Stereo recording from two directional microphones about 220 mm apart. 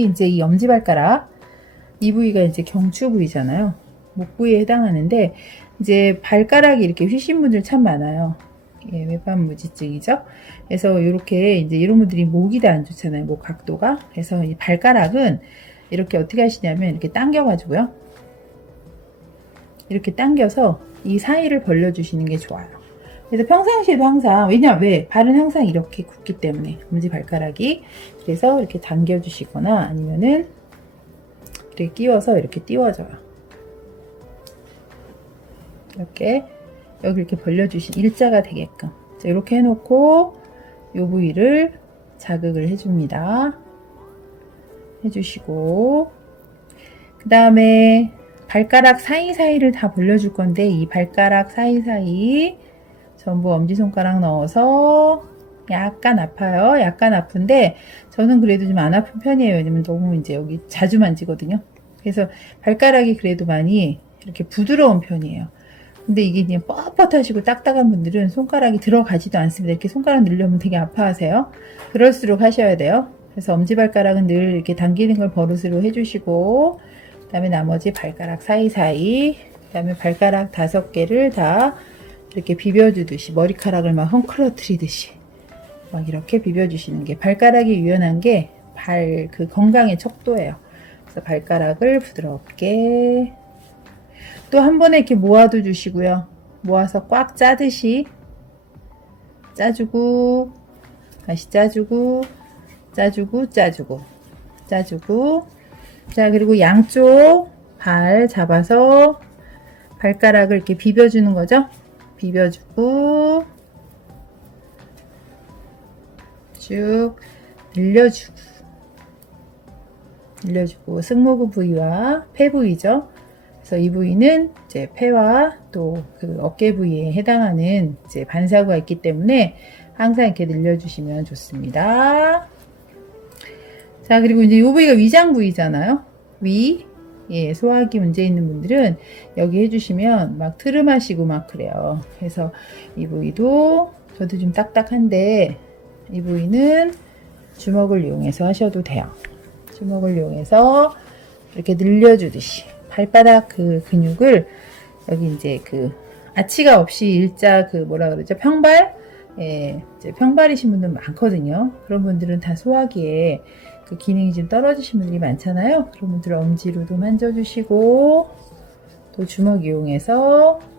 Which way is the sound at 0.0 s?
15° right (ahead or behind).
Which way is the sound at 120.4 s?
35° right (ahead or behind).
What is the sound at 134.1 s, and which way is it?
Speech, 40° right (ahead or behind).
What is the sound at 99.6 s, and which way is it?
Speech, 35° right (ahead or behind).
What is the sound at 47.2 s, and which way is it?
Speech, 40° right (ahead or behind).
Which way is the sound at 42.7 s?
35° right (ahead or behind).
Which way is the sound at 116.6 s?
40° right (ahead or behind).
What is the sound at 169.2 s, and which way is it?
Speech, 40° right (ahead or behind).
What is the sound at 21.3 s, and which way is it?
Speech, 35° right (ahead or behind).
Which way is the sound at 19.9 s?
40° right (ahead or behind).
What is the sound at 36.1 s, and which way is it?
Speech, 35° right (ahead or behind).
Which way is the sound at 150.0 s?
30° right (ahead or behind).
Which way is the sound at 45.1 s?
35° right (ahead or behind).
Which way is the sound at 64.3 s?
35° right (ahead or behind).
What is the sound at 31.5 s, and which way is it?
Speech, 30° right (ahead or behind).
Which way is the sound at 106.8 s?
40° right (ahead or behind).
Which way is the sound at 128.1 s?
35° right (ahead or behind).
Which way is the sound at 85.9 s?
35° right (ahead or behind).